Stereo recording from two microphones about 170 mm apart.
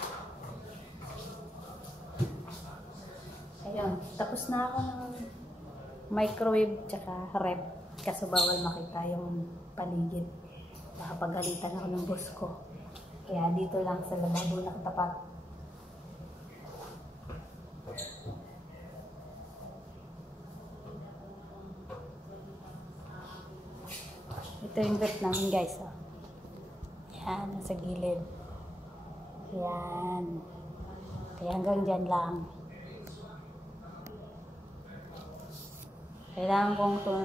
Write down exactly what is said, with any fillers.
Ayun, tapos na ako ng microwave tsaka rep. Kasi bawal makita yung paligid. Baka pagalitan ako ng boss ko. Kaya dito lang sa lababo nakatapat. Ito yung rep namin guys. Oh. Yan, nasa gilid. Yan. Kaya hanggang dyan lang. Kailangan kong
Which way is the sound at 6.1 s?
5° left (ahead or behind).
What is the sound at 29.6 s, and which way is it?
Speech, 15° right (ahead or behind).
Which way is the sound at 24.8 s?
Centre (ahead or behind).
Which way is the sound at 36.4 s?
5° left (ahead or behind).